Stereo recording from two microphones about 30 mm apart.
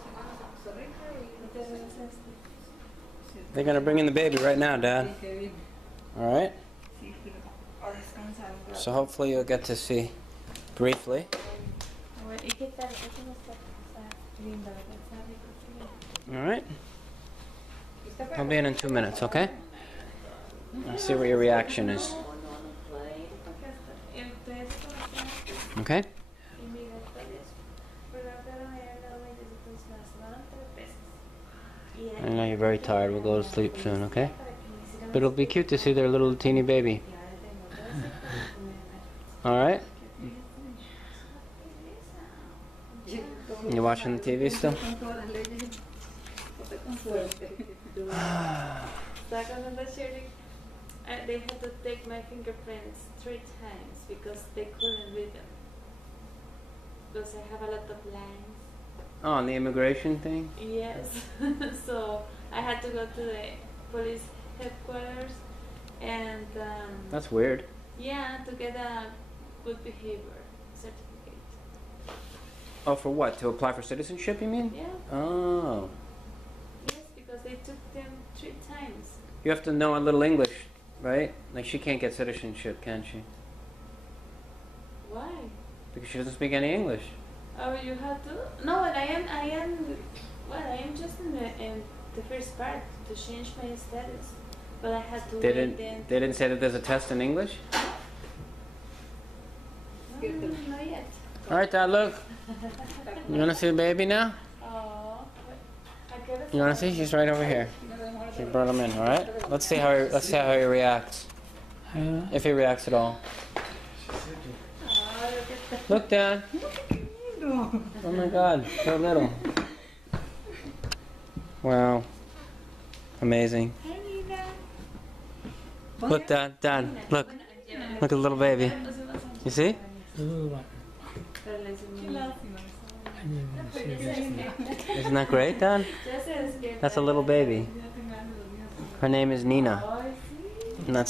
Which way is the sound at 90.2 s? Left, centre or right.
Left.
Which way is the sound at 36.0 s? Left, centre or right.
Left.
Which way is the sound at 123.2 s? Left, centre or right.
Centre.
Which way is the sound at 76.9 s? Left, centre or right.
Left.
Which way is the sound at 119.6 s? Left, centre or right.
Centre.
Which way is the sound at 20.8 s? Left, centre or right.
Left.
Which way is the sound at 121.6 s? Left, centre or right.
Centre.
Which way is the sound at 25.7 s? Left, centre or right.
Centre.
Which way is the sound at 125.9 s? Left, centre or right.
Centre.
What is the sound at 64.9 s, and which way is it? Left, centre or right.
A woman's voice, centre.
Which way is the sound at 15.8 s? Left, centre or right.
Centre.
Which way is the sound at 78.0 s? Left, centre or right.
Centre.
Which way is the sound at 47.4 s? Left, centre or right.
Centre.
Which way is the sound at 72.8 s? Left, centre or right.
Centre.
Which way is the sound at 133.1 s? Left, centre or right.
Centre.